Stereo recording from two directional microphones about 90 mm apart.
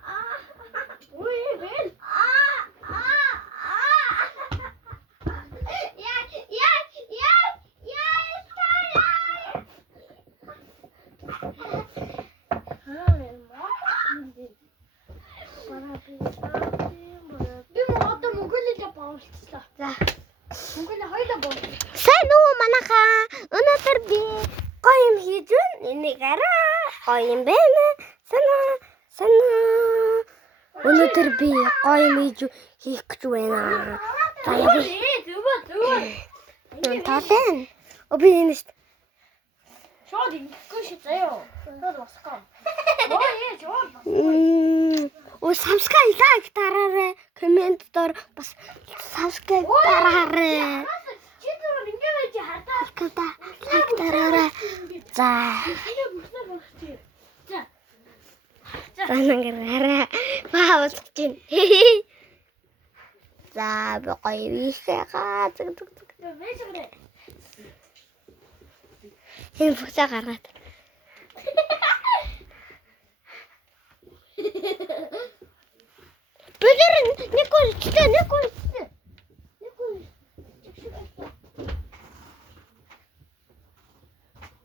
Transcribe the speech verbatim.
อุ้ยเบนอ้าอ้าอ้ายายยายยายยายตายยายเฮ้ยหมอbana bir bir muhatta Mongolya yapmıştı da. Mongolya hayla bu. Sen o manaka unutur bir koyun hijun ini kara koyun beni sana sana unutur bir koyun hijun hikcuena. Saya bir. Tuba tuba. Taten. O benim işte. 저기 끝이세요. 나도 왔을까? 뭐해 저? 음, 오 subscribe like 따라래. 코멘트 따라. subscribe 따라래. 제대로 민감하지 않다. 그다 like 따라래. 자. 자. 자. 저는 그래. 와우 진. 자, 뭐가 이리세가. 왜 저래? Ini bocah karat. Bener, Nikol, kita Nikol, Nikol.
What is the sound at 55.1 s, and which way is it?
Speech, 30° right (ahead or behind).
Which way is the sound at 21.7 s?
20° left (ahead or behind).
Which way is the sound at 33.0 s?
10° right (ahead or behind).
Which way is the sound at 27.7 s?
25° right (ahead or behind).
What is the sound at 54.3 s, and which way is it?
A child's voice, 65° right (ahead or behind).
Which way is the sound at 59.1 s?
30° right (ahead or behind).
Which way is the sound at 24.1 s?
35° left (ahead or behind).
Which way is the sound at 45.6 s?
30° right (ahead or behind).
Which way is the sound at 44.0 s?
90° left.